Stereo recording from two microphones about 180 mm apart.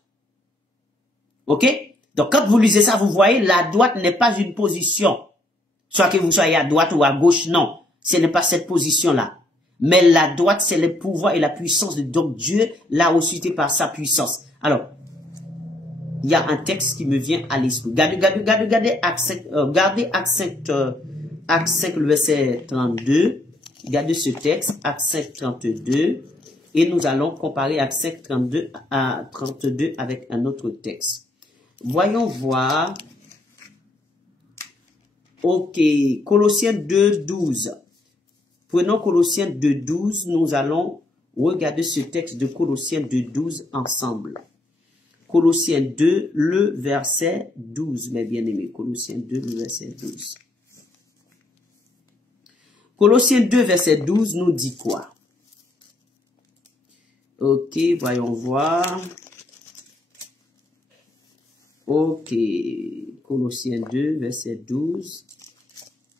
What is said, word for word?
Ok? Donc, quand vous lisez ça, vous voyez, la droite n'est pas une position. Soit que vous soyez à droite ou à gauche, non. Ce n'est pas cette position-là. Mais la droite, c'est le pouvoir et la puissance de donc Dieu l'a ressuscité par sa puissance. Alors, il y a un texte qui me vient à l'esprit. Regardez, regardez, regardez, regardez, acte, euh, regardez acte cinq, euh, acte cinq, le verset trente-deux. Regardez ce texte, acte cinq, trente-deux. Et nous allons comparer acte cinq, trente-deux à trente-deux avec un autre texte. Voyons voir. Ok, Colossiens deux, douze. Prenons Colossiens deux, douze. Nous allons regarder ce texte de Colossiens deux, douze ensemble. Colossiens deux, le verset douze, mes bien-aimés. Colossiens deux, le verset douze. Colossiens deux, verset douze nous dit quoi? Ok, voyons voir. Ok, Colossiens deux, verset douze.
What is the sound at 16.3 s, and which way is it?
Speech, 5° right (ahead or behind).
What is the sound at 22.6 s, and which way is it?
Speech, centre (ahead or behind).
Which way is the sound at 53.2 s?
Centre (ahead or behind).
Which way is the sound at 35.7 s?
5° right (ahead or behind).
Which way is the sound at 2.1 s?
5° right (ahead or behind).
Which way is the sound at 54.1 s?
25° right (ahead or behind).